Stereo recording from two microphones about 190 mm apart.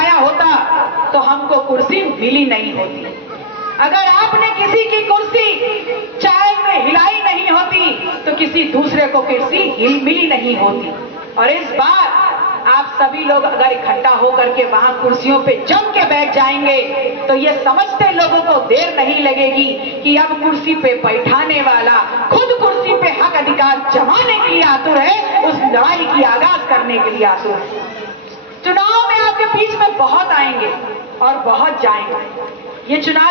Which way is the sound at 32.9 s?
65° right (ahead or behind).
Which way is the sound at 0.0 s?
65° right (ahead or behind).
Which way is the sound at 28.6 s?
65° right (ahead or behind).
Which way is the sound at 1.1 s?
70° right (ahead or behind).